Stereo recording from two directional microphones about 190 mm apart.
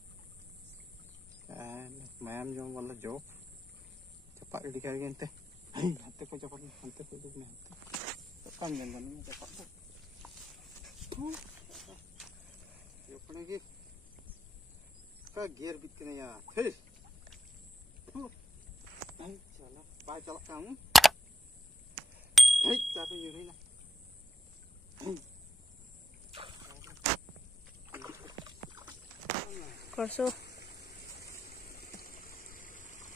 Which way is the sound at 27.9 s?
15° right (ahead or behind).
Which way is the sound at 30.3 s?
60° left (ahead or behind).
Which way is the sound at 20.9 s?
Centre (ahead or behind).